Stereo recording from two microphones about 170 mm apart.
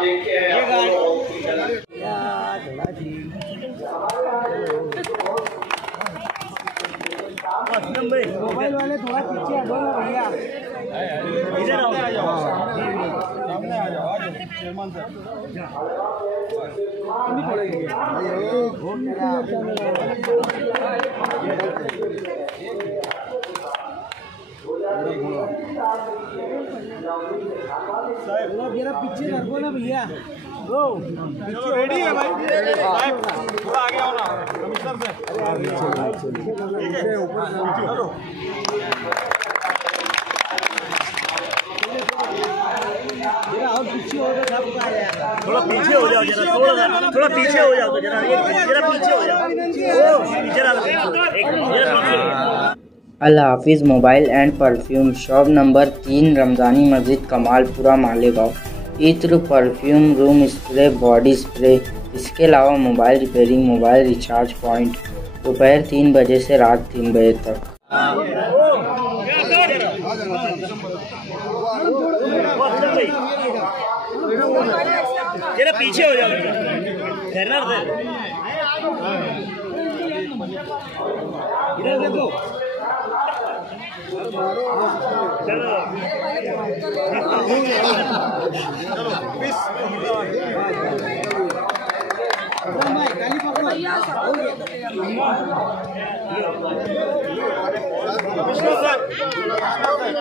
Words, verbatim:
Mobile वाले थोड़ा पीछे आ जाओ भैया, इधर आओ, सामने आ जाओ, चेयरमैन सर नहीं पड़ेगी जरा पीछे रखो ना भैया। चलो रेडी है भाई, थोड़ा आगे आओ ना कमिश्नर से, ठीक है चलो। और पीछे हो जाओ, थोड़ा पीछे हो जाओ, जरा थोड़ा थोड़ा पीछे हो जाओ, जरा जरा पीछे हो जाओ, जरा। अल हाफिज़ mobile and perfume shop number तीन, रमज़ानी मस्जिद, कमालपुरा, मालेगांव। इत्र, perfume, room spray, body spray, इसके अलावा mobile repairing, mobile recharge point, दोपहर तीन बजे से रात तीन बजे तक। जरा पीछे हो जाओ, इधर देखो, चलो चलो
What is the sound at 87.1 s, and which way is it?
Speech, 50° right (ahead or behind).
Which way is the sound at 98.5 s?
10° right (ahead or behind).